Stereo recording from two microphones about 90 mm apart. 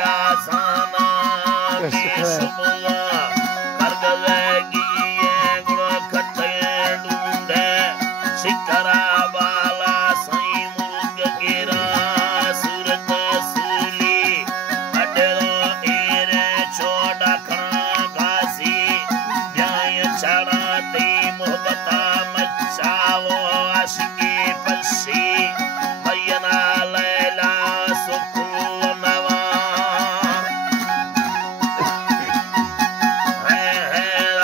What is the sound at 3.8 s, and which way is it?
Music, 15° right (ahead or behind).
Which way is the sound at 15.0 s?
40° right (ahead or behind).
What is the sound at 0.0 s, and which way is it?
Music, 20° right (ahead or behind).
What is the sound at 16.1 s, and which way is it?
Music, 50° right (ahead or behind).